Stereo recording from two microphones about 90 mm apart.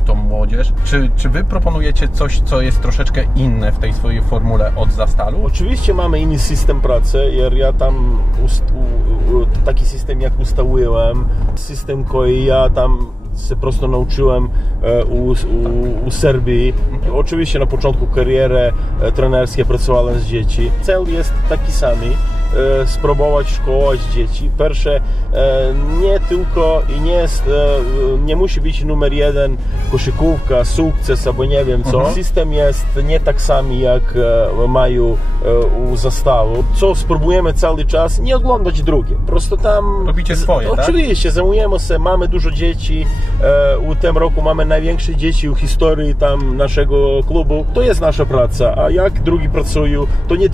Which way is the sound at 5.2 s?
10° right (ahead or behind).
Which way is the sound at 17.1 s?
5° right (ahead or behind).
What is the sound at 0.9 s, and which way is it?
Speech, 15° left (ahead or behind).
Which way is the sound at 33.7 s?
10° right (ahead or behind).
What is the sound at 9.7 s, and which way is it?
Speech, 10° right (ahead or behind).